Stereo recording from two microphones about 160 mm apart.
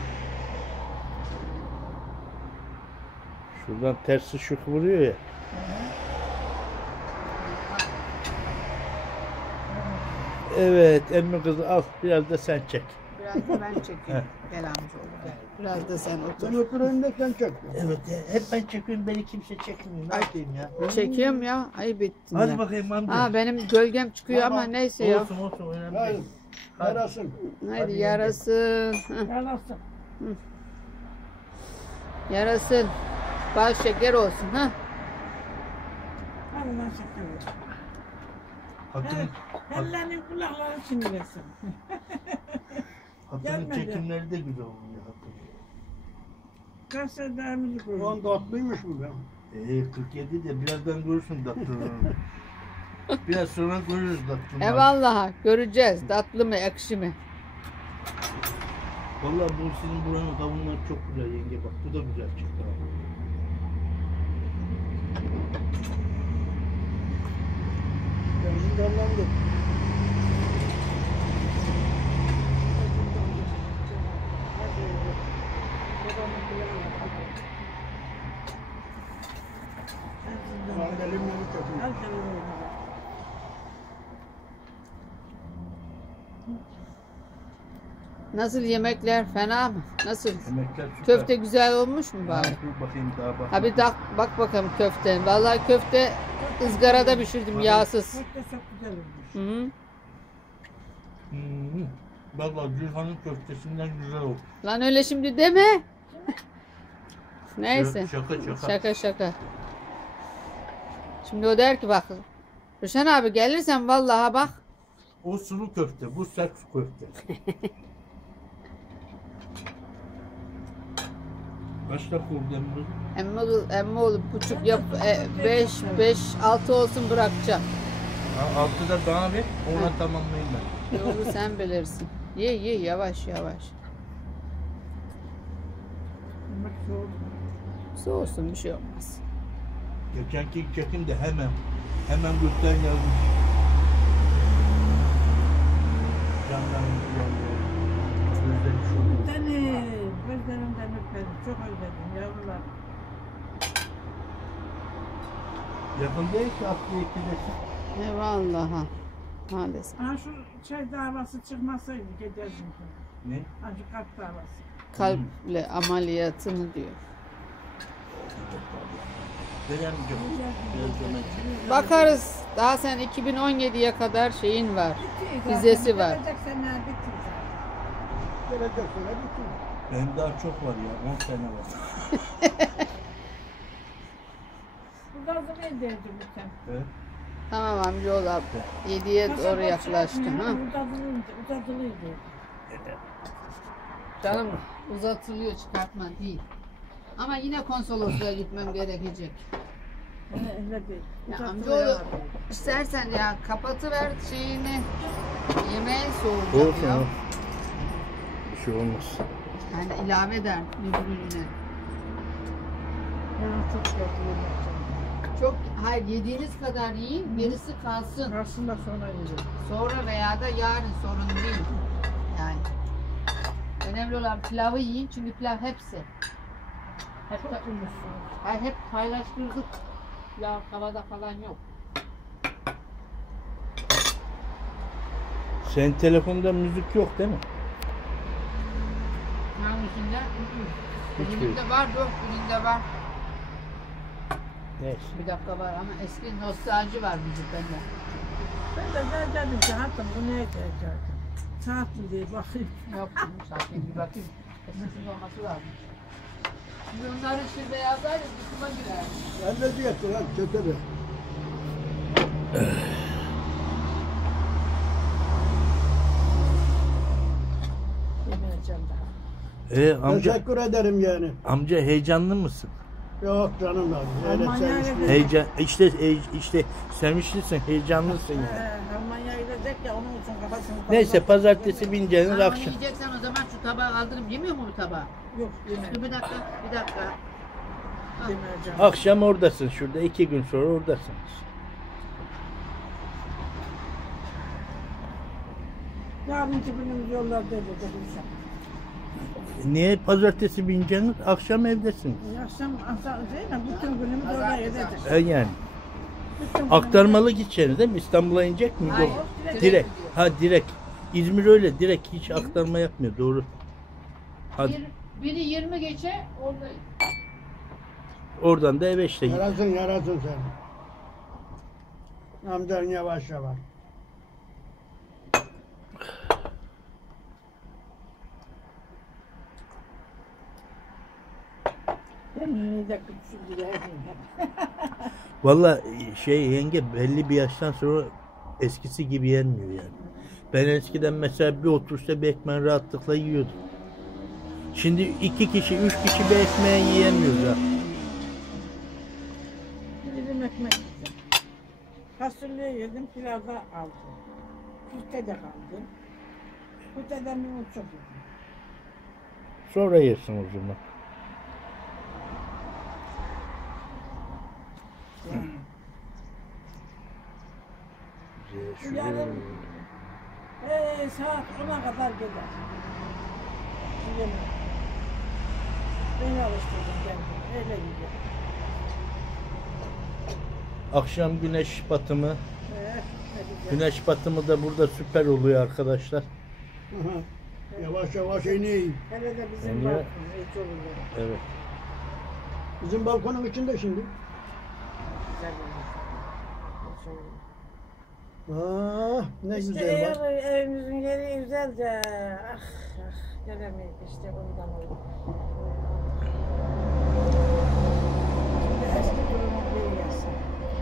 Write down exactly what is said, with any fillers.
Şuradan ters ışık vuruyor ya. Evet, emmi kızı al. Biraz da sen çek. Biraz da ben çekeyim. Gel amcaoğlu gel. Biraz da sen otur. Sen otur önünde sen çek. Evet, hep ben çekiyorum. Beni kimse çekmiyor. Ne yapayım ya? Çekiyorum ya. Ayıp ettin hadi ya. Bakayım amca. Ha, benim gölgem çıkıyor tamam. Ama neyse ya. Olsun olsun önemli değil. Hadi. Yarasın. Hadi, hadi yarasın. Yarasın. Hı. Yarasın. Bal şeker olsun ha. Allah şeker olsun. Hatun, ellerin kulakları çınlasın. Hatun'un çekimleri de güzel oluyor Hatun. Kaç sefer müzik oluyor? on tatlıymış bu ben. Eee kırk yedi de birazdan görürsün tatlını. Biraz sonra görürüz tatlını. Eyvallah göreceğiz tatlı mı ekşi mi? Vallahi bu sizin buranın kavunlar çok güzel yenge bak bu da güzel çıktı. Dallandı. Nasıl yemekler fena mı? Nasıl? Yemekler köfte güzel olmuş mu bari? Dur bakayım daha bak. Abi bak, bak bakalım köfte. Vallahi köfte ızgarada pişirdim abi, yağsız. Köfte çok güzel olmuş. Hı -hı. Hmm. Vallahi Gülhan'ın köftesinden güzel oldu. Lan öyle şimdi deme. Neyse. Şaka şaka. Şaka şaka. Şimdi o der ki bak. Rüşen abi gelirsen vallahi bak. O sulu köfte, bu sert köfte. Kaç dakika oldu emmi? Emmi, emmi oğlu buçuk yap, e, beş, beş, altı olsun bırakacağım. Ha, altıda daha ver, ona tamamlayayım ben. Yolu sen bilirsin. Ye ye yavaş yavaş. Soğusun bir şey olmaz. Geçenki çekim de hemen, hemen gökten yazmış. Candan Seni gözlerimden öperim, çok özledim yavrular. Yakın değil ki Abdi ikilesin. Ne vallaha. Maalesef. Ha şu şey davası çıkmasaydı gideceğim. Ne? Ha şu kalp davası. Kalple hmm. ameliyatını diyor. Bakarız. Daha sen iki bin on yediye kadar şeyin var. Vizesi var. Benim daha çok var ya. on sene var. Bu gazı verdirdim sen. Evet. Tamam amcaoğlu abi. yediye doğru yaklaştı. Ha? Uzatılıydı. Uzatılıydı. Evet. Canım uzatılıyor çıkartma değil. Ama yine konsolosluğa gitmem gerekecek. Evet, ya amcaoğlu istersen ya kapatıver şeyini, yemeği soğuyacak ya. Bir şey olmaz. Yani ilave eder birbirine. Çok fiyatlı yemek. Çok, hayır yediğiniz kadar yiyin, gerisi kalsın. Kalsın da sonra yiyeceğim. Sonra veya da yarın, sorun değil. Yani. Önemli olan pilavı yiyin çünkü pilav hepsi. Hep, hayır, hep paylaştırdık. Pilav havada falan yok. Senin telefonda müzik yok değil mi? Hangisinde? Birinde var, yok birinde var. Neyse. Bir dakika var ama eski nostalji var müzik bende. Ben de ben dedim ki hatta bu neye geleceğim? Saat mi diye bakayım. Yok sakin bir bakayım. Eskisiz olması lazım. Şimdi onları işte beyazdaydı üstüme girer. Ben de diyecektim lan kötü bir. Yemeyeceğim daha. Ee, amca, teşekkür ederim yani. Amca heyecanlı mısın? Yok canım abi. Heyecan işte işte sevmişlisin, heyecanlısın yani. He, Almanya'ya gidecek ya onun için kafasını. Neyse pazartesi bineceğiniz akşam. Yiyeceksen o zaman şu tabağı kaldırıp yemiyor mu bu tabağı? Yok yemiyorum. Bir dakika, bir dakika. Akşam oradasın şurada, iki gün sonra oradasınız. Yarınki günümüz yollarda olacak inşallah. Niye pazartesi bineceksiniz? Akşam evdesiniz. Akşam, akşam değil mi? Bütün günümüz oraya edeceğiz. E yani. Aktarmalı gideceksiniz değil mi? İstanbul'a inecek mi? Hayır, direkt. direkt. Ha direkt. İzmir öyle direkt hiç aktarma yapmıyor. Doğru. Hadi. Bir, biri yirmi geçe oradayım. Oradan da eve işte. Yarasın yarasın sen. Amcan yavaş yavaş. Vallahi şey yenge belli bir yaştan sonra eskisi gibi yenmiyor yani. Ben eskiden mesela bir otursa bir ekmeği rahatlıkla yiyordum. Şimdi iki kişi, üç kişi bir ekmeği yiyemiyoruz ha. Yedim ekmek yedim. Fasulye yedim, pilavda aldım. Küfte de kaldı. Küfteden bir uçuk yedim. Sonra yersin o zaman. Yarın ee, saat ona kadar gider. Beni alıştırdım kendimi. Öyle gidiyor. Akşam güneş batımı. Evet, güneş batımı da burada süper oluyor arkadaşlar. Aha. Yavaş yavaş ineyim. Hele de bizim balkonumuz hiç oluyor. Evet. Bizim balkonun içinde şimdi. Güzel olur. Ah, ne işte güzel ev, bak. Evimizin yeri güzel de ah ah gelemeyiz işte ondan oldu. Şimdi eski durumu bir yasa.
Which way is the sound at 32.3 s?
5° left (ahead or behind).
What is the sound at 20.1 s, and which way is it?
Speech, 5° left (ahead or behind).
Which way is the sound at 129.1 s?
5° right (ahead or behind).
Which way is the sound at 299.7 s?
15° right (ahead or behind).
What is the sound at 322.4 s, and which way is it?
Speech, 10° right (ahead or behind).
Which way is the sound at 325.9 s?
5° right (ahead or behind).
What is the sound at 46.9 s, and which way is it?
Speech, 5° left (ahead or behind).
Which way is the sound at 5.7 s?
55° right (ahead or behind).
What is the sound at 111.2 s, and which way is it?
Speech, centre (ahead or behind).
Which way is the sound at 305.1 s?
15° right (ahead or behind).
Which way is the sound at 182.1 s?
Centre (ahead or behind).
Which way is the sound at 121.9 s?
45° right (ahead or behind).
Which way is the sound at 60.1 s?
50° right (ahead or behind).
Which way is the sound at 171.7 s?
5° left (ahead or behind).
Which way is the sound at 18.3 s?
Centre (ahead or behind).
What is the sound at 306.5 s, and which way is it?
Speech, 10° right (ahead or behind).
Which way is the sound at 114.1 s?
5° left (ahead or behind).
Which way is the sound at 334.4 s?
20° right (ahead or behind).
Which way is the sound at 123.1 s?
5° left (ahead or behind).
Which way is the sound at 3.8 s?
Centre (ahead or behind).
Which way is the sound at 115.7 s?
25° right (ahead or behind).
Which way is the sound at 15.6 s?
35° left (ahead or behind).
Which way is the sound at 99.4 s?
Centre (ahead or behind).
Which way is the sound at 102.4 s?
5° right (ahead or behind).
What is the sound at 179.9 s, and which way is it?
Speech, 40° right (ahead or behind).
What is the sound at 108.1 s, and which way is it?
Speech, 15° right (ahead or behind).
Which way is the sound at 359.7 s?
10° right (ahead or behind).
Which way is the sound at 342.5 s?
15° right (ahead or behind).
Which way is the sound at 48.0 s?
15° right (ahead or behind).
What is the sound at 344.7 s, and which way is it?
Speech, 10° right (ahead or behind).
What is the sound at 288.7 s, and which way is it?
Speech, 5° right (ahead or behind).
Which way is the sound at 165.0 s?
Centre (ahead or behind).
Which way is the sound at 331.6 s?
Centre (ahead or behind).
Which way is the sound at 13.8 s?
5° left (ahead or behind).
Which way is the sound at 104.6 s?
5° left (ahead or behind).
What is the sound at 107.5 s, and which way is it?
Speech, centre (ahead or behind).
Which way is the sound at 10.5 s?
Centre (ahead or behind).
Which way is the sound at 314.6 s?
10° right (ahead or behind).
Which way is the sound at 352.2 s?
5° left (ahead or behind).